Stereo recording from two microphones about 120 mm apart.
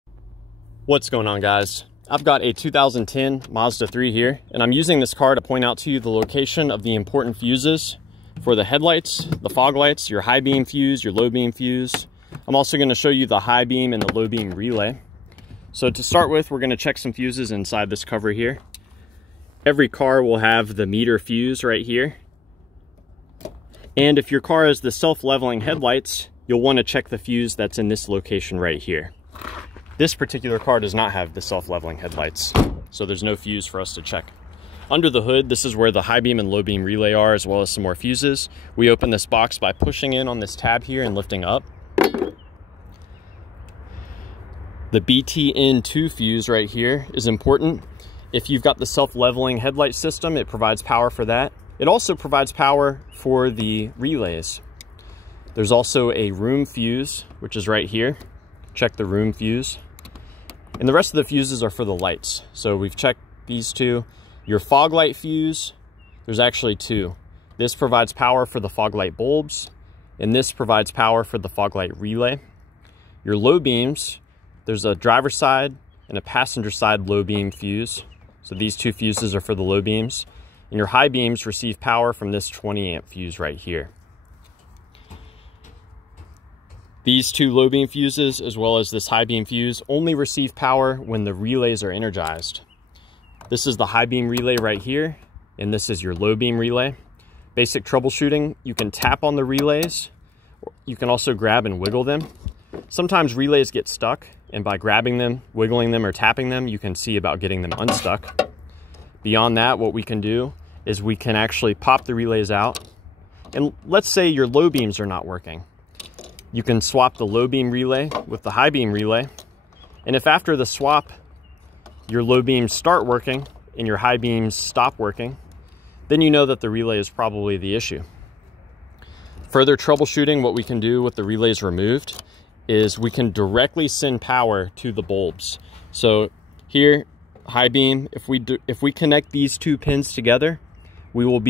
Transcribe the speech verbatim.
What's going on, guys? I've got a two thousand ten Mazda three here, and I'm using this car to point out to you the location of the important fuses for the headlights, the fog lights, your high beam fuse, your low beam fuse. I'm also going to show you the high beam and the low beam relay. So to start with, we're going to check some fuses inside this cover here. Every car will have the meter fuse right here. And if your car has the self-leveling headlights, you'll want to check the fuse that's in this location right here. This particular car does not have the self-leveling headlights, so there's no fuse for us to check. Under the hood, this is where the high beam and low beam relay are, as well as some more fuses. We open this box by pushing in on this tab here and lifting up. The B T N two fuse right here is important. If you've got the self-leveling headlight system, it provides power for that. It also provides power for the relays. There's also a room fuse, which is right here. Check the room fuse. And the rest of the fuses are for the lights. So we've checked these two. Your fog light fuse, there's actually two. This provides power for the fog light bulbs, and this provides power for the fog light relay. Your low beams, there's a driver's side and a passenger side low beam fuse. So these two fuses are for the low beams. And your high beams receive power from this twenty amp fuse right here. These two low beam fuses, as well as this high beam fuse, only receive power when the relays are energized. This is the high beam relay right here, and this is your low beam relay. Basic troubleshooting, you can tap on the relays. You can also grab and wiggle them. Sometimes relays get stuck, and by grabbing them, wiggling them, or tapping them, you can see about getting them unstuck. Beyond that, what we can do is we can actually pop the relays out. And let's say your low beams are not working. You can swap the low beam relay with the high beam relay. And if after the swap, your low beams start working and your high beams stop working, then you know that the relay is probably the issue. Further troubleshooting, what we can do with the relays removed is we can directly send power to the bulbs. So here, high beam, if we do, if we connect these two pins together, we will be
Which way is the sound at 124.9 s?
Centre (ahead or behind).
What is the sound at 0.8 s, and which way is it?
Speech, 45° left (ahead or behind).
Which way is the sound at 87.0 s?
70° left (ahead or behind).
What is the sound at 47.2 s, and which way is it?
Speech, 30° left (ahead or behind).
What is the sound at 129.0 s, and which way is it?
Speech, 35° left (ahead or behind).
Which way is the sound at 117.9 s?
20° left (ahead or behind).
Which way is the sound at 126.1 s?
20° left (ahead or behind).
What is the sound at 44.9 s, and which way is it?
Speech, 70° left (ahead or behind).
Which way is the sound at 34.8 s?
65° left (ahead or behind).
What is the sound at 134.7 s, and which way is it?
Speech, 70° left (ahead or behind).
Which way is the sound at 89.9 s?
25° left (ahead or behind).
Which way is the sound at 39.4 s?
90° left.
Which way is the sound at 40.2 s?
30° left (ahead or behind).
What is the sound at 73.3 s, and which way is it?
Speech, 25° left (ahead or behind).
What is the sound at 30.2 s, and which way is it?
Speech, 20° left (ahead or behind).